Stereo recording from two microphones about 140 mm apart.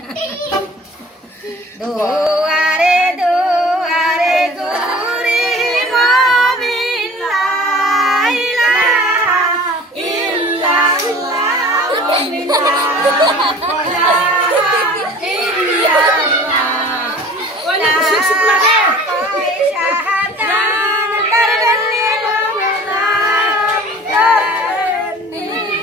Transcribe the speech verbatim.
দুয়ারে দুয়ারে ঘুরিব মিল্লাই লা ইল্লাল্লাহ মিল্লাই লা ইল্লাল্লাহ ওলা শুকলারে শাহাদাত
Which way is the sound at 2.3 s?
5° right (ahead or behind).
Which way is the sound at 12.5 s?
25° right (ahead or behind).